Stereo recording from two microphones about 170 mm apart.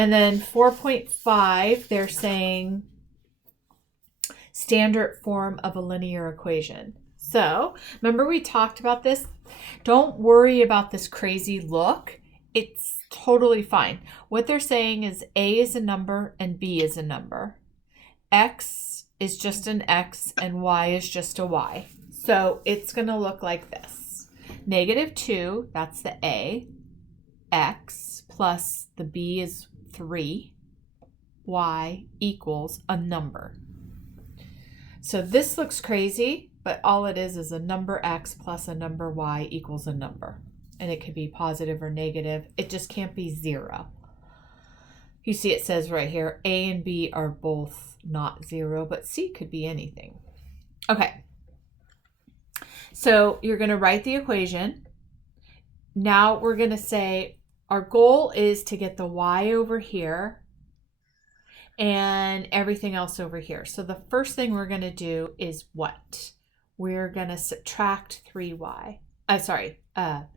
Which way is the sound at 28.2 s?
20° right (ahead or behind).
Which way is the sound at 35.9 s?
30° right (ahead or behind).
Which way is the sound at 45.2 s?
25° right (ahead or behind).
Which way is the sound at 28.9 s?
20° right (ahead or behind).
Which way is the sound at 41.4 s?
25° right (ahead or behind).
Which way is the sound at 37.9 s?
25° right (ahead or behind).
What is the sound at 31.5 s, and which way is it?
Speech, 20° right (ahead or behind).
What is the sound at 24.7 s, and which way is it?
Speech, 20° right (ahead or behind).